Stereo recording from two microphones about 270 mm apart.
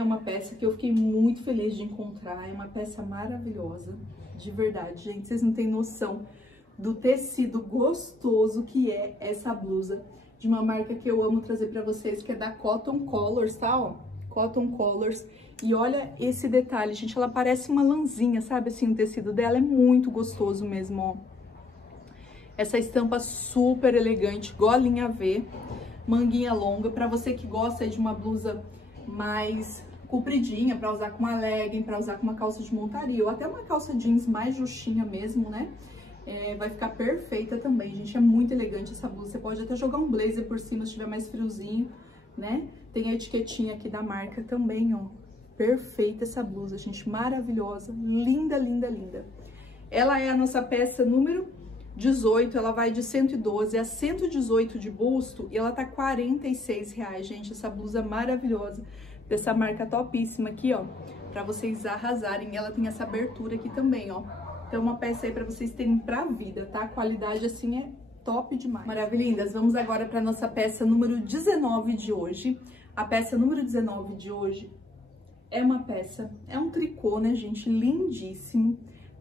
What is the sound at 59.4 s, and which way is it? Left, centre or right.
A woman's voice, centre.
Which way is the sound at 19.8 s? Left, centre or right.
Centre.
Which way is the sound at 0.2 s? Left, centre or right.
Centre.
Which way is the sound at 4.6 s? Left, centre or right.
Centre.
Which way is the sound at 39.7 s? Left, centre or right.
Centre.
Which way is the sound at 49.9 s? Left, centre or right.
Centre.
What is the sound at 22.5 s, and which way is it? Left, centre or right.
A woman's voice, centre.